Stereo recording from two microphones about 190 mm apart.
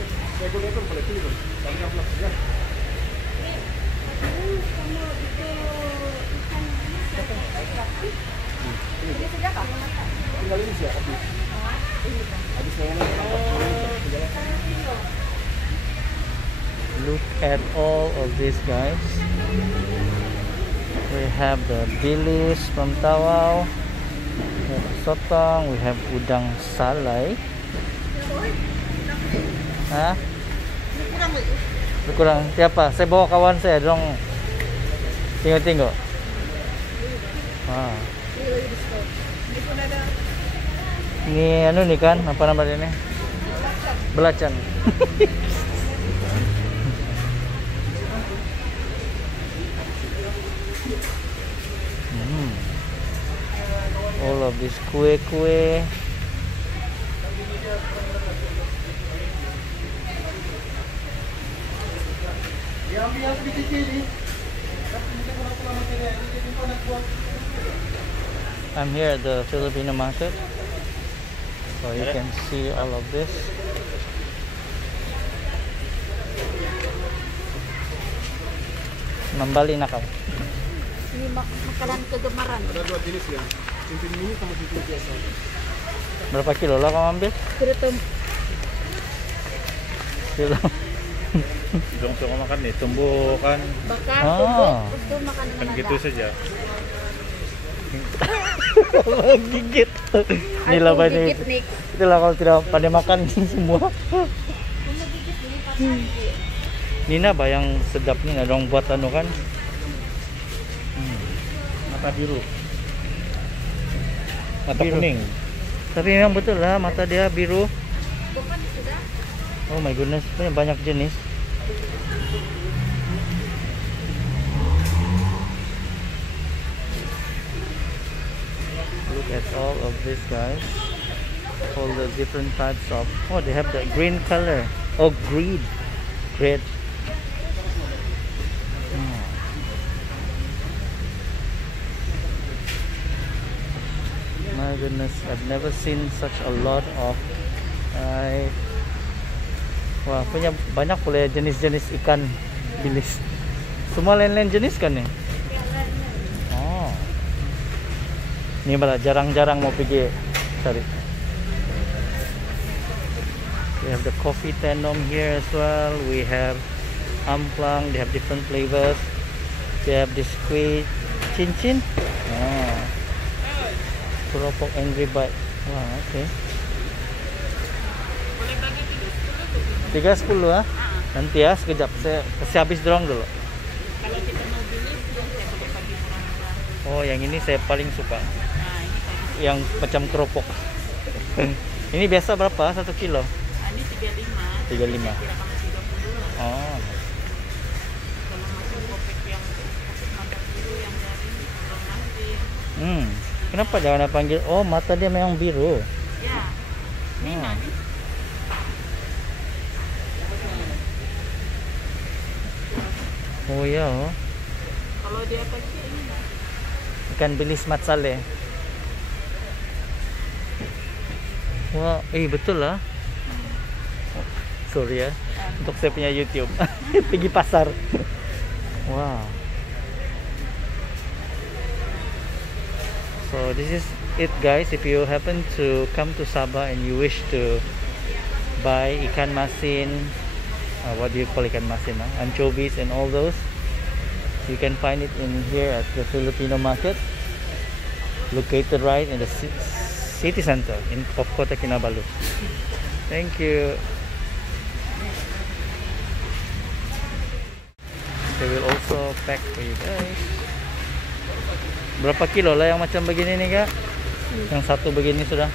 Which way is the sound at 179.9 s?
10° left (ahead or behind).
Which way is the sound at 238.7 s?
Centre (ahead or behind).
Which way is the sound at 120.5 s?
5° right (ahead or behind).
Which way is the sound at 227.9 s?
15° right (ahead or behind).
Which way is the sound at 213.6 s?
5° left (ahead or behind).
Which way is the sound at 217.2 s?
10° left (ahead or behind).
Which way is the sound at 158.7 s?
5° right (ahead or behind).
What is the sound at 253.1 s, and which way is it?
Speech, centre (ahead or behind).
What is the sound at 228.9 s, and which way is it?
Speech, 5° left (ahead or behind).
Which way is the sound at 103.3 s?
10° left (ahead or behind).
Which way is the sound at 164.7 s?
Centre (ahead or behind).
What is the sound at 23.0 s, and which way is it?
Speech, centre (ahead or behind).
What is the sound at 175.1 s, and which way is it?
Speech, 10° left (ahead or behind).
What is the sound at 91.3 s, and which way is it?
Speech, 5° right (ahead or behind).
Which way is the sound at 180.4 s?
30° left (ahead or behind).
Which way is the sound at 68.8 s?
5° left (ahead or behind).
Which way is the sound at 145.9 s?
15° left (ahead or behind).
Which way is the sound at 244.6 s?
Centre (ahead or behind).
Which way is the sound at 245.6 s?
15° right (ahead or behind).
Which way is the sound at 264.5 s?
10° left (ahead or behind).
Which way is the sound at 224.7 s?
10° right (ahead or behind).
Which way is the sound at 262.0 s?
Centre (ahead or behind).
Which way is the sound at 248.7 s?
20° left (ahead or behind).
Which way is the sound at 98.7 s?
20° left (ahead or behind).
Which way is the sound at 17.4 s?
15° right (ahead or behind).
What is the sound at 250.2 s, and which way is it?
Speech, 5° right (ahead or behind).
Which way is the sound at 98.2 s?
5° right (ahead or behind).